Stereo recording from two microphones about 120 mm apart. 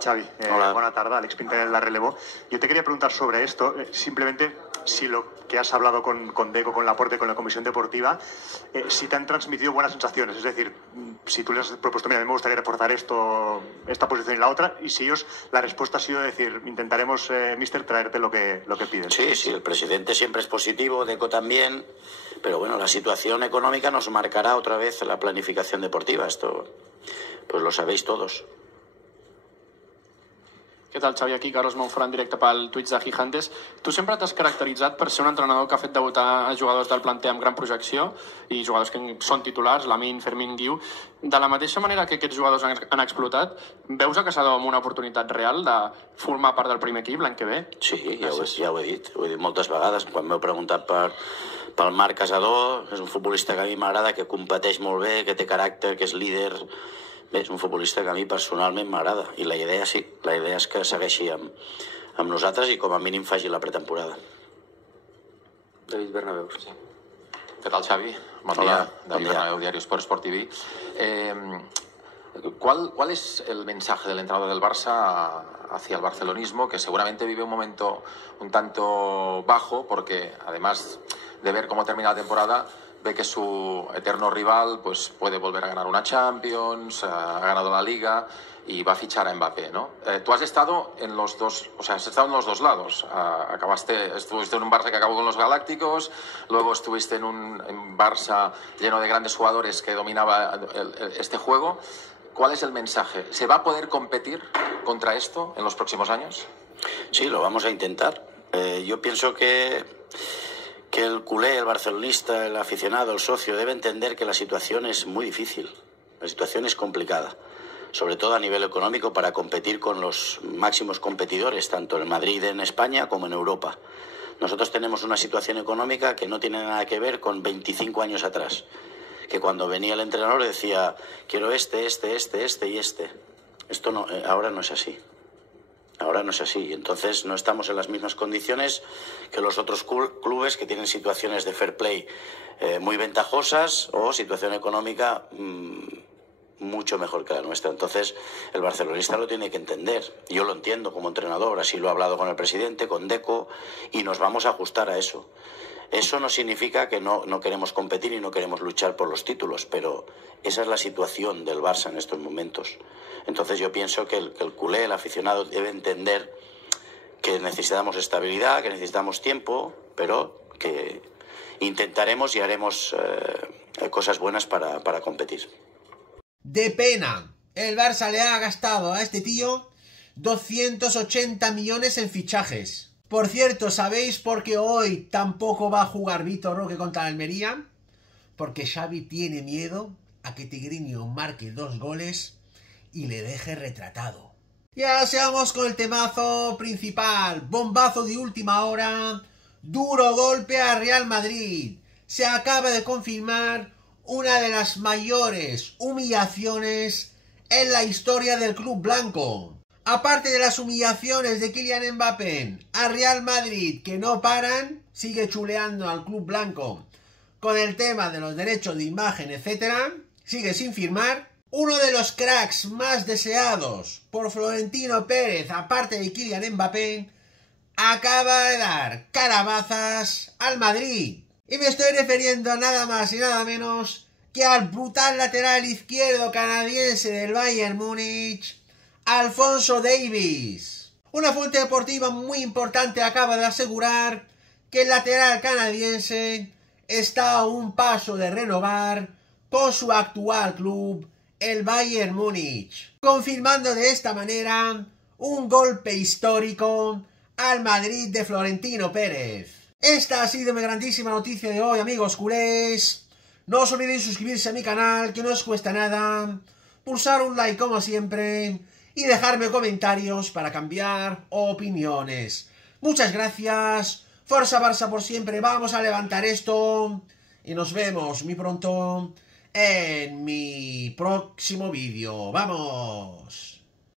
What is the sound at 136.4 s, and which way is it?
A man's voice, 30° left (ahead or behind).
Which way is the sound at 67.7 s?
25° left (ahead or behind).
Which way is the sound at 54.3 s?
30° left (ahead or behind).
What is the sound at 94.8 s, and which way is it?
Speech, 35° left (ahead or behind).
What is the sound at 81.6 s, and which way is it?
Speech, 30° left (ahead or behind).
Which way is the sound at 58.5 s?
30° left (ahead or behind).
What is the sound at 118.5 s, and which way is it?
A man's voice, 35° left (ahead or behind).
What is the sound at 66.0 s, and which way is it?
Speech, 45° left (ahead or behind).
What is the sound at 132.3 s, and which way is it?
A man's voice, 35° left (ahead or behind).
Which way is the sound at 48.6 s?
30° left (ahead or behind).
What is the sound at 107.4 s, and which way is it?
Speech, 30° left (ahead or behind).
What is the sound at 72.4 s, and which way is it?
A man's voice, 30° left (ahead or behind).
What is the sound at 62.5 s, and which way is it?
A man's voice, 25° left (ahead or behind).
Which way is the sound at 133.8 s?
35° left (ahead or behind).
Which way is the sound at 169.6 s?
30° left (ahead or behind).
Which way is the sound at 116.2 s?
30° left (ahead or behind).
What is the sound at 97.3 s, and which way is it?
Speech, 45° left (ahead or behind).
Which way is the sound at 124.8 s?
30° left (ahead or behind).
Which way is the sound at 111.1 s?
35° left (ahead or behind).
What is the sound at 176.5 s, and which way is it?
Speech, 5° right (ahead or behind).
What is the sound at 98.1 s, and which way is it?
Speech, 30° left (ahead or behind).